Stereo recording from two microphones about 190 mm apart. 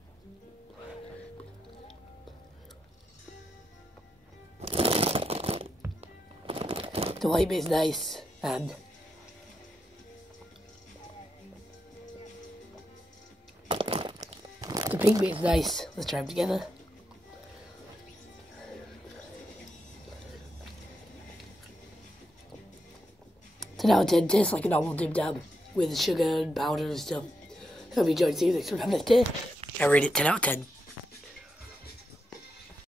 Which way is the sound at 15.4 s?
Centre (ahead or behind).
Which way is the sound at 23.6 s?
Centre (ahead or behind).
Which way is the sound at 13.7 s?
30° right (ahead or behind).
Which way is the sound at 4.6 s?
30° right (ahead or behind).